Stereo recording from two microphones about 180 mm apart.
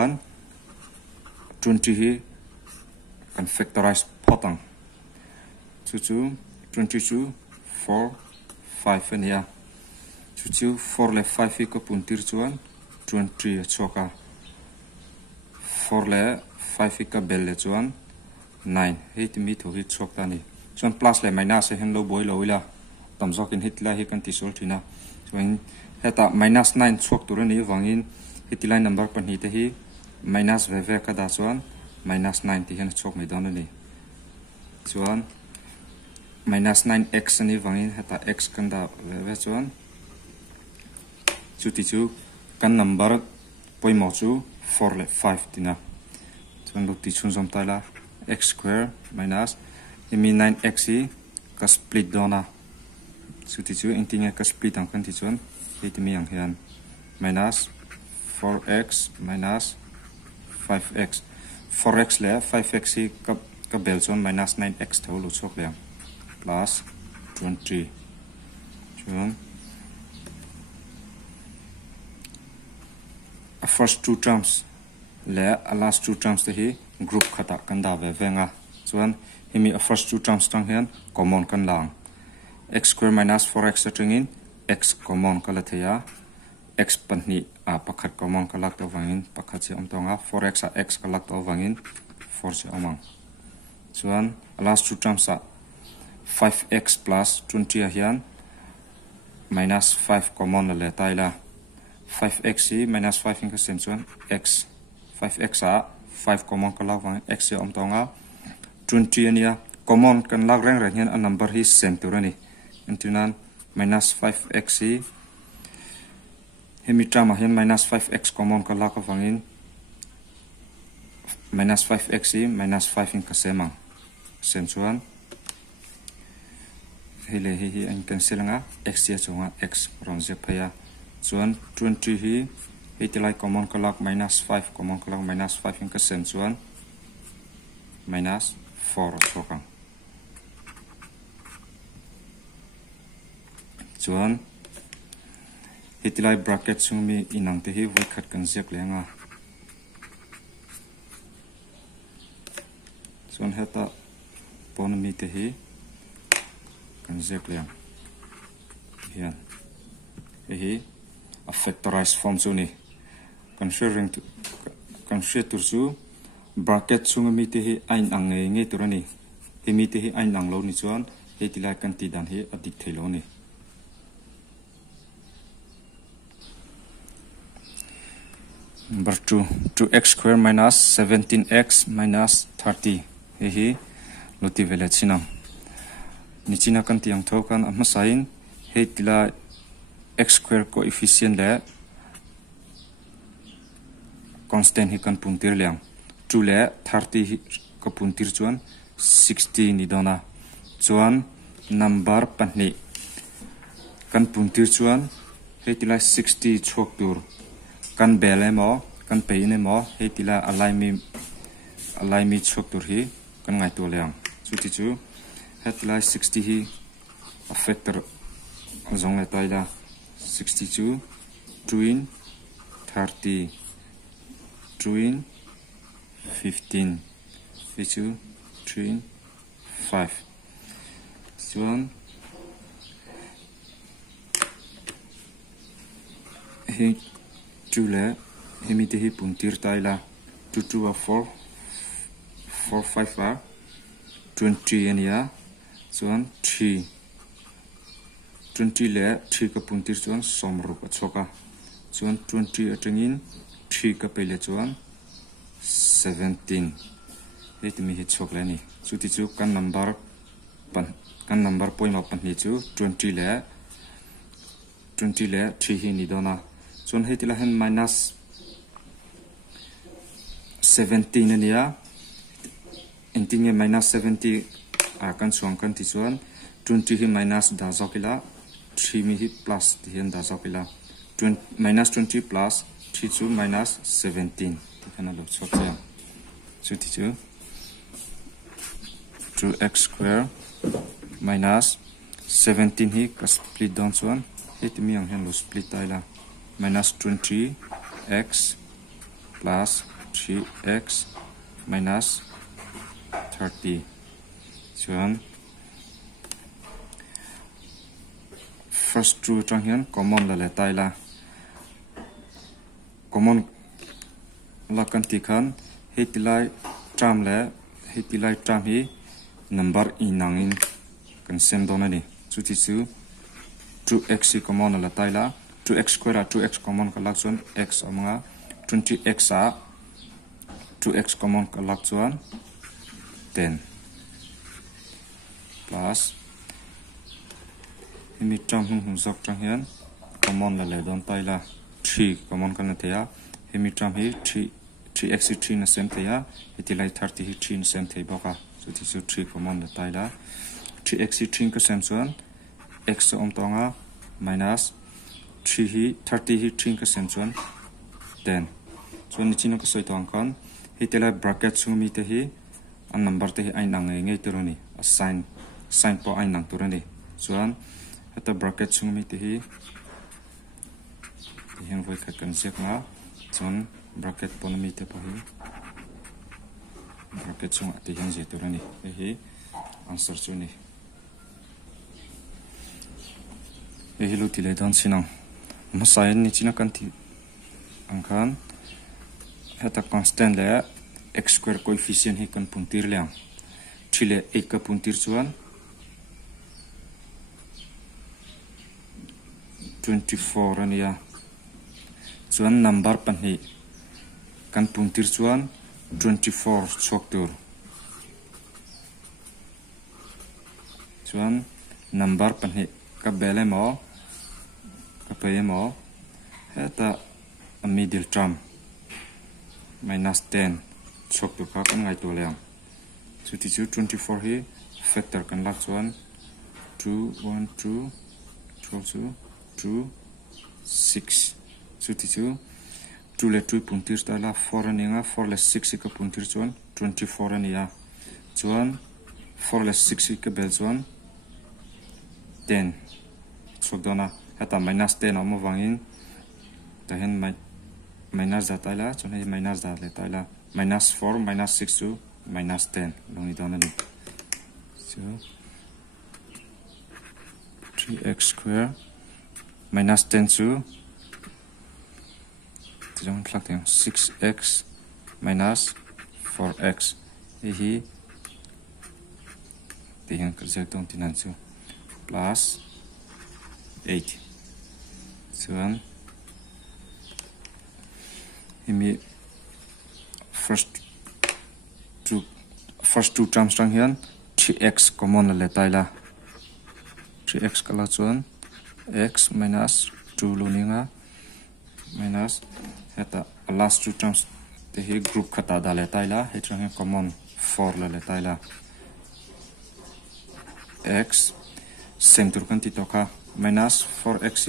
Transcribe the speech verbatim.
twenty hi kan factorize potang two two twenty-two four five and ya two two four le five hi ko puntir chuan twenty choka four le five hi ka bel le chuan nine hit mi thu hi chok ta ni chuan plus le minus he hen lo boi lo ila tamzok in hitla hi kan ti sol thina chuan heta minus nine chok tur ni wangin hitline number pan hi te hi minus ve ve ka da chuan minus nine ti hen chok mai don ni chuan minus nine x ani wangin heta x kan da ve ve chuan chu ti chu kan number poimo chu four le five tina chuan lo ti chun zom ta la x square minus emi nine x hi ka split dona chu ti chu intinga ka split ang kan ti chuan hitimi ang hian minus four x minus five x four x le five x hi ka ka bel chuan minus nine x tho lo chok le plus twenty chuan a first two terms le a last two terms te hi group khata kan da ve venga chuan hemi a first two terms tang hian common kan lang x square minus four x atringin x common kala theya x panni a pakhat common kalak to wangin pakhat che omtonga four x a x kalak to wangin four che omang chuan a last two terms a five x plus twenty a hian minus five common le taila five x hi minus five in ka sem chuan x five x a five common kalak wang x che omtonga twenty ania common kan lak reng reng hian a number hi same tur ani antinan minus five x hi hemi tama hian minus five x common kalak wangin minus five x hi minus five in ka semang sem chuan hele hi hi an cancel nga x che chunga x ron je phaya chuan twenty hi hetilai common kalak minus five common kalak minus five in ka sem chuan minus four chokang chuan hetilai bracket chungmi inang te hi voi khat kan zek lenga chuan heta pon mi te hi kan zek leng hian hi a factorized form chu ni considering to consider chu bracket chunga mi te hi ain ang nge nge turani he mi te hi ain ang lo ni chuan he tilai kan ti dan hi adik thelo ni number two two x square minus seventeen x minus thirty he hi loti vela chinam ni china kan tiang thokan amma sain he tilai x square coefficient le constant hi kan puntir leng two le thirty ka puntir chuan sixty ni dona chuan number panni kan puntir chuan hetilai sixty chok tur kan bele mo kan peine mo hetila alai mi alai mi chok tur hi kan ngai to leng chuti chu hetilai sixty hi a factor zong le taida sixty-two two in thirty two in fifteen two three in five chuan he two le hemi te hi puntir taila two two a four four five a twenty ania chuan three twenty le three ka puntir chuan somru ka choka chuan twenty atengin three ka pele chuan seventeen hetimi hi chok le ni chuti chu kan number pan kan number point ma pan hi chu twenty le twenty le three hi ni dona chon hetila hen minus seventeen ania inting e minus seventy a kan suang kan ti chuan twenty hi minus da zokila three mi hi plus ti hen da zokila minus twenty plus three chu minus seventeen ti kana lo chok cha chu ti chu two x square minus seventeen hi ka split down chuan it mi ang hen lo split taila minus twenty x plus three x minus thirty chuan first two tang hian common la le taila common la kan ti khan hetilai tram le hetilai tram hi number inangin kan sem dona ni chu ti chu two x common la taila two x square two x common ka lak chuan x amanga twenty x a two x common ka lak chuan ten plus imi tram hung hung zok tang hian common la le don taila three common kan thea imi tram hi three three x three na sem thea hetilai thirty hi three na sem thei boka so ti chu three common la taila three x three ka sem chuan x om tonga minus three hi thirty hi three ka sem chuan ten chuan ni chino ka soi tong kan hetilai bracket chu mi te hi an number te hi ai nang nge nge turani assign sign po ai nang turani chuan ata bracket chu mi te hi hian voi kha kan sek na chuan bracket pon mi te pa hi bracket chung ati hian je turani hi answer chu ni hi lu ti le dan sinang ma sai ni china kan ti angkhan hata constant le x square coefficient hi kan puntir leang three le eight ka puntir chuan twenty-four ania chuan number panhi kan puntir chuan twenty-four chok tur chuan number panhi ka bele mo ka pe mo heta a middle term minus ten chok tu ka kan ngai to leang chu ti chu twenty-four hi factor kan lak chuan two one two twelve two two six chu ti chu two le two puntir ta la four aninga four le six ka puntir chuan twenty-four ania chuan four le six ka bel chuan ten chok dona hata minus ten amo wangin ta hen minus da ta la chuan hi minus da le ta la minus four minus six to minus ten longi dona ni so three x square minus ten to don't plug them six x minus four x hi the hand correct don't tinansu plus eight so one imi first two first two terms strong here three x common le taila three x kala chuan x minus two luninga minus heta last two terms te hi group khata da le taila hetrang common four la le taila x same tur kan ti to kha minus four x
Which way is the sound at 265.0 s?
55° right (ahead or behind).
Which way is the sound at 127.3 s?
55° right (ahead or behind).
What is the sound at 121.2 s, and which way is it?
Speech, 55° right (ahead or behind).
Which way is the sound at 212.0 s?
55° right (ahead or behind).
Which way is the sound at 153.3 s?
50° right (ahead or behind).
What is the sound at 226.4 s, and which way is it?
Speech, 50° right (ahead or behind).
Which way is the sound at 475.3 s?
60° right (ahead or behind).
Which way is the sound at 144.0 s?
55° right (ahead or behind).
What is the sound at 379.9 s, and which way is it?
Speech, 35° right (ahead or behind).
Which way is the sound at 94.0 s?
50° right (ahead or behind).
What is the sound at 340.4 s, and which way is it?
Speech, 40° right (ahead or behind).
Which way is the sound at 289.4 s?
55° right (ahead or behind).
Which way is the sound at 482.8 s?
50° right (ahead or behind).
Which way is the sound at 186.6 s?
55° right (ahead or behind).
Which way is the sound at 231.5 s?
55° right (ahead or behind).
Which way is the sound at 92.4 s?
50° right (ahead or behind).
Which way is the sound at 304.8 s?
55° right (ahead or behind).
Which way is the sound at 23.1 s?
30° right (ahead or behind).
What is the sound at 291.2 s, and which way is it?
Speech, 60° right (ahead or behind).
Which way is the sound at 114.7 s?
60° right (ahead or behind).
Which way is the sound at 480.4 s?
60° right (ahead or behind).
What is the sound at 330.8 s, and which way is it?
Speech, 50° right (ahead or behind).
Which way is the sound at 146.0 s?
50° right (ahead or behind).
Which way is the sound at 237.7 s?
55° right (ahead or behind).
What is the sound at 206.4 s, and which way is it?
Speech, 60° right (ahead or behind).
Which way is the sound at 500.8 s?
55° right (ahead or behind).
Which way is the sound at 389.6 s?
55° right (ahead or behind).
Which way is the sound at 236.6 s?
55° right (ahead or behind).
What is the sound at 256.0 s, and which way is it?
Speech, 55° right (ahead or behind).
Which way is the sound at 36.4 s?
50° right (ahead or behind).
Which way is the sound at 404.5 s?
55° right (ahead or behind).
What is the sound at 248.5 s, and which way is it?
Speech, 55° right (ahead or behind).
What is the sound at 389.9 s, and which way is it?
Speech, 55° right (ahead or behind).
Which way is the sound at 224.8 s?
60° right (ahead or behind).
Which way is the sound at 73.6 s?
50° right (ahead or behind).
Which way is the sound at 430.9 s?
55° right (ahead or behind).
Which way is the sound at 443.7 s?
55° right (ahead or behind).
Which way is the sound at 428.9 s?
55° right (ahead or behind).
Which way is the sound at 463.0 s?
60° right (ahead or behind).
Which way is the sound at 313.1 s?
55° right (ahead or behind).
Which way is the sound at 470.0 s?
55° right (ahead or behind).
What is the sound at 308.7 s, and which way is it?
Speech, 55° right (ahead or behind).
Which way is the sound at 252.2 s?
55° right (ahead or behind).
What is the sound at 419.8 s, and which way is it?
Speech, 55° right (ahead or behind).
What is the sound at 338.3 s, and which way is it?
Speech, 50° right (ahead or behind).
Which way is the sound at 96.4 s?
55° right (ahead or behind).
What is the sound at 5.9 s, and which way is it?
Speech, 55° right (ahead or behind).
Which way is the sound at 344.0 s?
55° right (ahead or behind).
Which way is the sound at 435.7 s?
55° right (ahead or behind).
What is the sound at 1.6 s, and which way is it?
Speech, 60° right (ahead or behind).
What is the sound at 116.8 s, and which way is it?
Speech, 55° right (ahead or behind).